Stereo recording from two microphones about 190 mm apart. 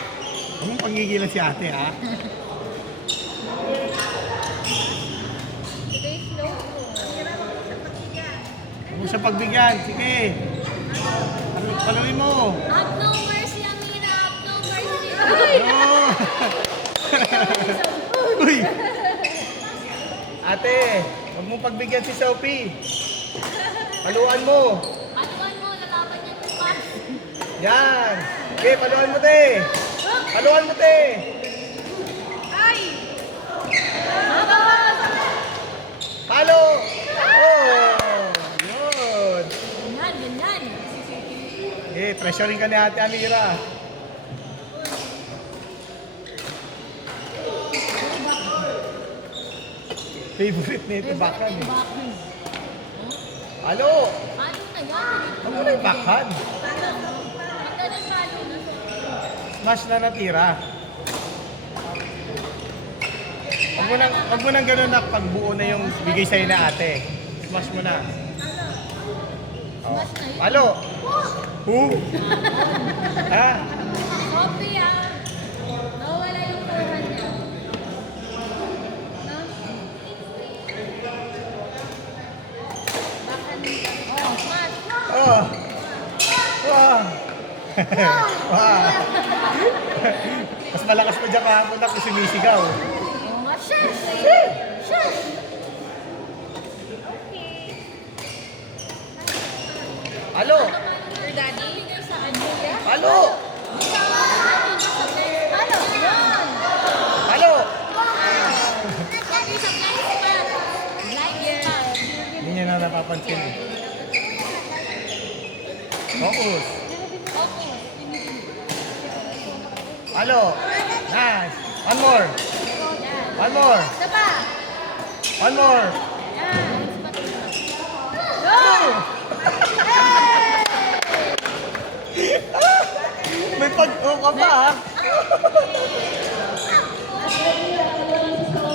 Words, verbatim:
Huwag mong pangigilan si ate, ha? Huwag mo siya pagbigyan. Sige. Paluin mo. Have no mercy, Amira. Have no mercy. Uy! Ate, huwag mong pagbigyan si Sophie. Paluan mo. Paluan mo. Lalaban niya bukas. Yan. Okay, paluan mo, te. Paluan mo, te. Ay! Palo! Oh! Yun. Ganyan, ganyan. Okay, pressuring ka ni ate Amira. Favorite nito, backhand eh. Palo! Palo na yan. Huwag mo na yung backhand. Smash na natira. Huwag mo nang, huwag mo nang gano'n na pagbuo na yung bigay sa'yo na ate. Smash mo na. Oh. Palo! Who? Ha? Sophie ah! Nawala yung forehand niya. Oh, smash! Oh! Wow! Wow! Mas malakas pa dyan kahapon ako sumisigaw. Oh, shush! Shush! Okay. Halo! Your daddy? Halo! Halo! Halo! Hindi niya na napapansin eh. Focus! Halo! Nice! One more! One more! One more! May pag-o ka ba ha?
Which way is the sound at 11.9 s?
45° right (ahead or behind).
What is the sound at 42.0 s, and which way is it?
A man's voice, 50° right (ahead or behind).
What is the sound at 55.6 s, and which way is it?
A man's voice, 50° right (ahead or behind).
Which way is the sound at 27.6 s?
50° right (ahead or behind).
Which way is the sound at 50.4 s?
50° right (ahead or behind).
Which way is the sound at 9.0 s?
45° right (ahead or behind).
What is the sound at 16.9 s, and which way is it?
Basketball bounce, 45° right (ahead or behind).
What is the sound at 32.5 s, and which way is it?
Basketball bounce, 45° left (ahead or behind).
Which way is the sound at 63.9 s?
50° right (ahead or behind).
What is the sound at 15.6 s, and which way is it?
Run, 45° right (ahead or behind).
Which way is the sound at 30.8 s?
50° right (ahead or behind).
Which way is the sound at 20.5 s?
50° right (ahead or behind).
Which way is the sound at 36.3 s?
50° right (ahead or behind).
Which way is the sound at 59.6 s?
50° right (ahead or behind).